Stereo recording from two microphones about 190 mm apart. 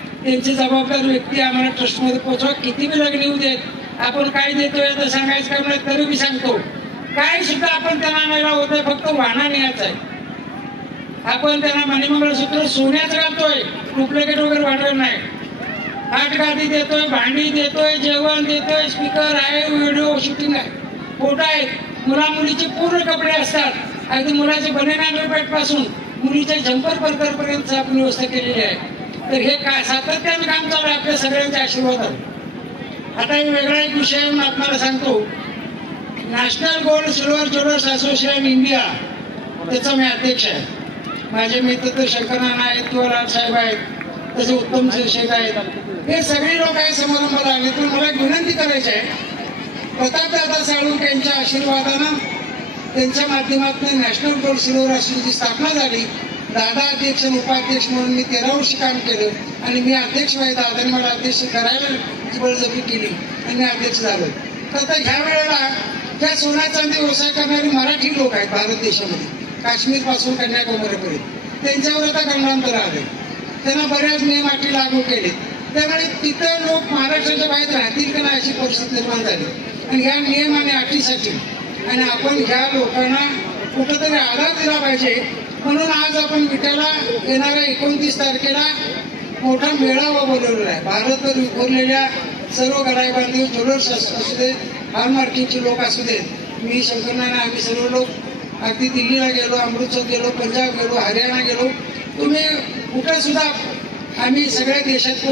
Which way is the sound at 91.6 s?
55° right (ahead or behind).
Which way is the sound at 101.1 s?
55° right (ahead or behind).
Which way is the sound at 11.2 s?
60° right (ahead or behind).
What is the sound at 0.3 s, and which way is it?
A man's voice, 60° right (ahead or behind).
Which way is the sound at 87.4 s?
55° right (ahead or behind).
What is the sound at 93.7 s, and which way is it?
A man's voice, 55° right (ahead or behind).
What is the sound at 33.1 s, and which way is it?
A man's voice, 60° right (ahead or behind).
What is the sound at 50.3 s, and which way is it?
A man's voice, 60° right (ahead or behind).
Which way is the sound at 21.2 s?
60° right (ahead or behind).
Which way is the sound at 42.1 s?
60° right (ahead or behind).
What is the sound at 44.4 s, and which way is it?
A man's voice, 55° right (ahead or behind).